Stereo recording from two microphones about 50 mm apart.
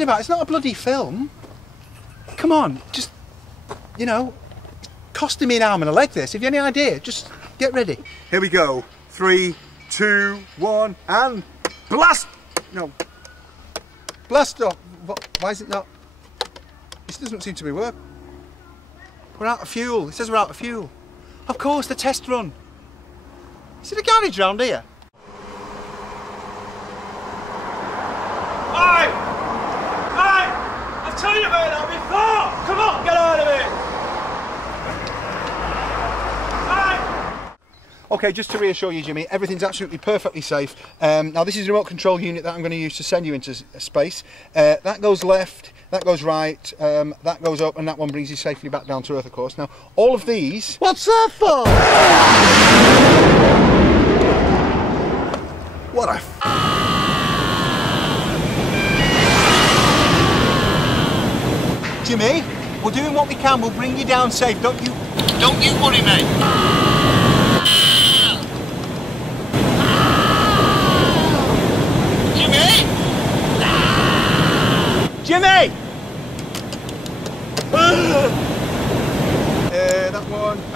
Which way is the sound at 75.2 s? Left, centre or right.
Centre.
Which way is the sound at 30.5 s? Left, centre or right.
Right.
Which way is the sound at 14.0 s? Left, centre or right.
Centre.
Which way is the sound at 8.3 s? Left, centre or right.
Right.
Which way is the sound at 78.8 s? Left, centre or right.
Centre.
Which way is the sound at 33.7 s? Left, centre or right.
Right.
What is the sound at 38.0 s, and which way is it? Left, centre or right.
Speech, right.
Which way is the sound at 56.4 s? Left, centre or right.
Centre.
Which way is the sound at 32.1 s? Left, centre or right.
Centre.